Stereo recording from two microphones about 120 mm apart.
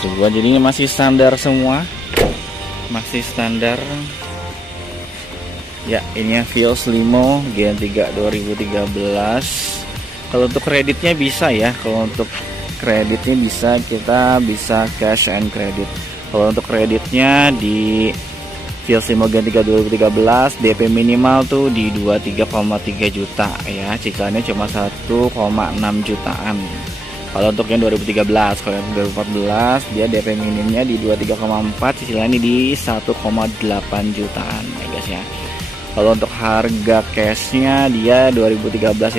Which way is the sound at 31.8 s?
Centre (ahead or behind).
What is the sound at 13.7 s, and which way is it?
Speech, 30° right (ahead or behind).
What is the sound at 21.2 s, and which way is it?
Speech, 5° right (ahead or behind).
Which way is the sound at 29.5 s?
15° right (ahead or behind).